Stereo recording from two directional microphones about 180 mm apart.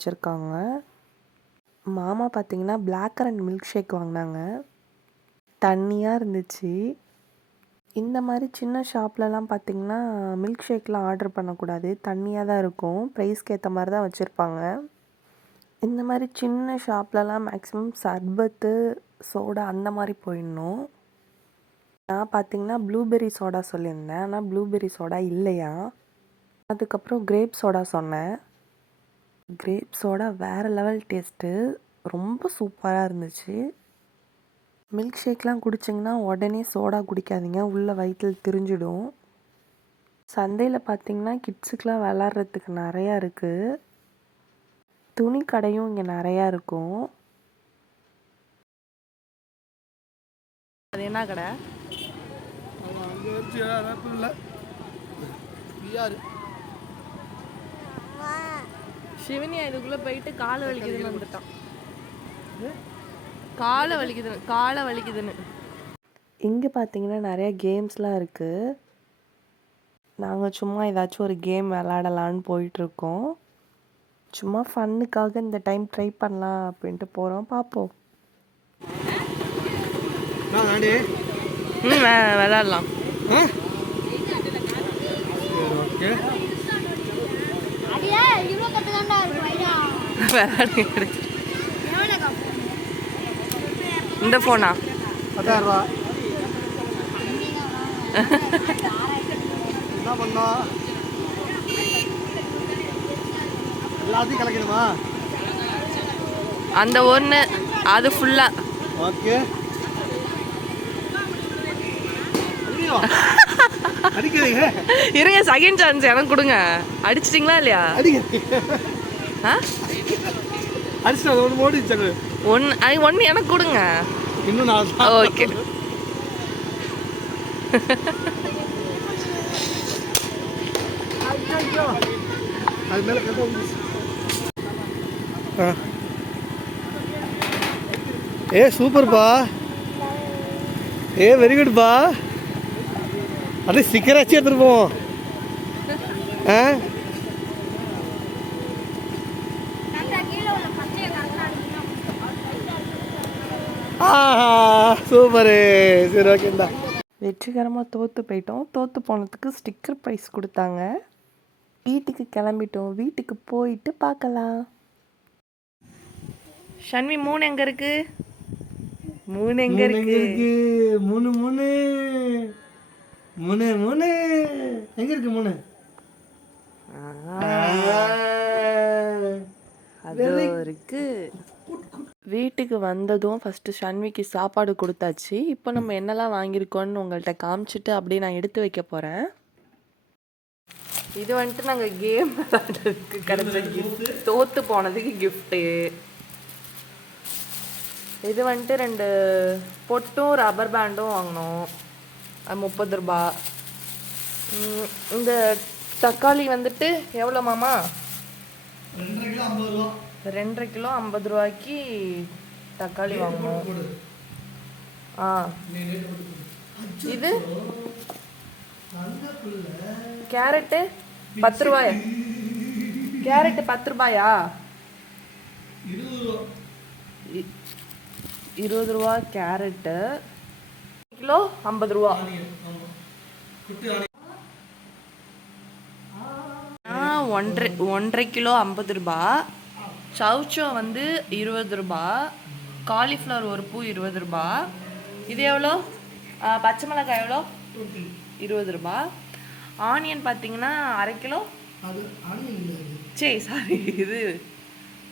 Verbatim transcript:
வச்சுருக்காங்க. மாமா பார்த்திங்கன்னா பிளாக் கரண்ட் மில்க் ஷேக் வாங்கினாங்க. தண்ணியாக இருந்துச்சு. இந்த மாதிரி சின்ன ஷாப்லலாம் பார்த்திங்கன்னா மில்க் ஷேக்லாம் ஆர்டர் பண்ணக்கூடாது, தண்ணியாக தான் இருக்கும். ப்ரைஸ்க்கு ஏற்ற மாதிரி தான் வச்சுருப்பாங்க. இந்த மாதிரி சின்ன ஷாப்லலாம் மேக்ஸிமம் சர்பத்து சோடா அந்த மாதிரி போயிடணும். நான் பார்த்திங்கன்னா ப்ளூபெர்ரி சோடா சொல்லியிருந்தேன், ஆனால் ப்ளூபெர்ரி சோடா இல்லையா. அதுக்கப்புறம் கிரேப் சோடா சொன்னேன். கிரேப் சோடா வேறு லெவல் டேஸ்ட்டு, ரொம்ப சூப்பராக இருந்துச்சு. மில்க் ஷேக்லாம் குடிச்சிங்கன்னா உடனே சோடா குடிக்காதீங்க, உள்ளே வயிற்றில் திரிஞ்சிடும். சந்தையில் பார்த்திங்கன்னா கிட்ஸுக்கெலாம் விளாட்றதுக்கு நிறையா இருக்குது. துணி கடையும் இங்கே நிறையா இருக்கும். அது என்ன கடை? சிவனியா இதுக்குள்ளே போயிட்டு காலை வலிக்குதுன்னு வந்துட்டான். காலை வலிக்குதுன்னு காலை வலிக்குதுன்னு இங்கே பார்த்தீங்கன்னா நிறைய கேம்ஸ்லாம் இருக்குது. நாங்கள் சும்மா ஏதாச்சும் ஒரு கேம் விளாடலான்னு போயிட்டுருக்கோம். சும்மா ஃபன்னுக்காக இந்த டைம் ட்ரை பண்ணலாம் அப்படின்ட்டு போகிறோம், பார்ப்போம். ம் விளாட்லாம். இந்த ஃபோனா பத்தாயிரம் ரூபா என்ன பண்ணோம்? எல்லாத்தையும் கலக்கணுமா? அந்த ஒன்று அது ஃபுல்லா. ஓகே இருங்க, செகண்ட் சான்ஸ் எனக்கு கொடுங்க. அடிச்சிட்டிங்களா இல்லையா? ஒன்று ஒன்று எனக்கு கொடுங்க. ஓகே ஏ சூப்பர்ப்பா, ஏ வெரி குட்ப்பா. அப்படியே ஸ்டிக்கராச்சு எடுத்துருப்போம். ஆ சூப்பரு. சரி ஓகேண்டா. வெற்றிகரமாக தோற்று போயிட்டோம். தோற்று போனதுக்கு ஸ்டிக்கர் ப்ரைஸ் கொடுத்தாங்க. வீட்டுக்கு கிளம்பிட்டோம். வீட்டுக்கு போயிட்டு பார்க்கலாம். ஷன்வி மூணு எங்கே இருக்கு? மூணு எங்கே இருக்கு? மூணு மூணு மூணு மூணு எங்கே இருக்கு? மூணு அது இருக்கு. வீட்டுக்கு வந்ததும் ஃபஸ்ட்டு ஷன்விக்கு சாப்பாடு கொடுத்தாச்சு. இப்போ நம்ம என்னெல்லாம் வாங்கியிருக்கோன்னு உங்கள்கிட்ட காமிச்சிட்டு அப்படியே நான் எடுத்து வைக்க போகிறேன். இது வந்துட்டு நாங்கள் கேம் விளையாடுறதுக்கு கிடைச்ச கிஃப்ட், தோற்று போனதுக்கு கிஃப்ட்டு. இது வந்துட்டு ரெண்டு பொட்டும் ரப்பர் பேண்டும் வாங்கினோம், அது முப்பது ரூபா. இந்த தக்காளி வந்துட்டு எவ்வளோ மாமா? ரெண்டரை கிலோ ஐம்பது ரூபாய்க்கு தக்காளி வாங்கணும். ஆ இது கேரட்டு பத்து ரூபாயா? கேரட்டு பத்து ரூபாயா? இருபது ரூபா கேரட்டு, கிலோ ஐம்பது ரூபா. ஒன்றரை ஒன்றரை கிலோ ஐம்பது ரூபா. சவுச்சோ வந்து இருபது ரூபா. காலிஃப்ளவர் ஒரு பூ இருபது ரூபா. இது எவ்வளோ? பச்சை மிளகாய் எவ்வளோ? இருபது ரூபா. ஆனியன் பார்த்தீங்கன்னா அரை கிலோ. சரி சாரி, இது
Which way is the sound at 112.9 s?
Centre (ahead or behind).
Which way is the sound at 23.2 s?
10° right (ahead or behind).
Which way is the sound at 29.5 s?
15° right (ahead or behind).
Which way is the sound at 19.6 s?
10° left (ahead or behind).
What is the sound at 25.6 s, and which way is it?
Speech, centre (ahead or behind).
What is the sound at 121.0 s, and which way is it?
Speech, 10° right (ahead or behind).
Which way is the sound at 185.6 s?
10° right (ahead or behind).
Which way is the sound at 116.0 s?
5° right (ahead or behind).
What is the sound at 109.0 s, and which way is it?
Speech, 40° right (ahead or behind).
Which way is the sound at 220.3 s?
15° right (ahead or behind).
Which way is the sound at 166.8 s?
5° left (ahead or behind).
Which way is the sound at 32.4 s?
10° right (ahead or behind).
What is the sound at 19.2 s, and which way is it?
Speech, 10° right (ahead or behind).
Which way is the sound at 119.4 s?
5° right (ahead or behind).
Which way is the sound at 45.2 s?
15° right (ahead or behind).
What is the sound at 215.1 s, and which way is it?
Speech, 5° right (ahead or behind).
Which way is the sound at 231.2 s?
10° right (ahead or behind).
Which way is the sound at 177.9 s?
20° right (ahead or behind).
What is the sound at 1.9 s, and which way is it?
A woman's voice, centre (ahead or behind).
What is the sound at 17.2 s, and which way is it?
A woman's voice, 5° left (ahead or behind).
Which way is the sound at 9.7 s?
5° left (ahead or behind).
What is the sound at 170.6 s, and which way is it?
Speech, 35° left (ahead or behind).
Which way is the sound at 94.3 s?
10° left (ahead or behind).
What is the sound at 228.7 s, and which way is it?
Speech, centre (ahead or behind).